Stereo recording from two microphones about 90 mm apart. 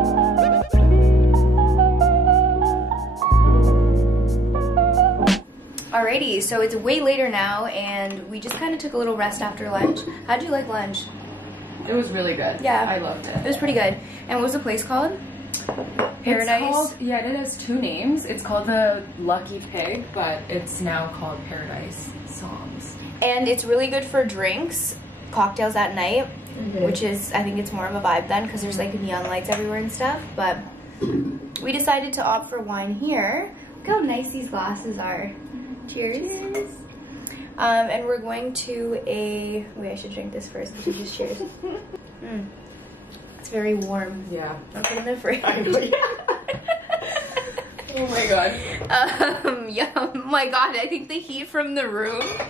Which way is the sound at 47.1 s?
20° right (ahead or behind).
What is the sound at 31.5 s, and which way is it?
A woman's voice, 15° right (ahead or behind).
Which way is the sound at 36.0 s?
20° right (ahead or behind).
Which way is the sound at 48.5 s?
20° right (ahead or behind).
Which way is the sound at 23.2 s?
20° right (ahead or behind).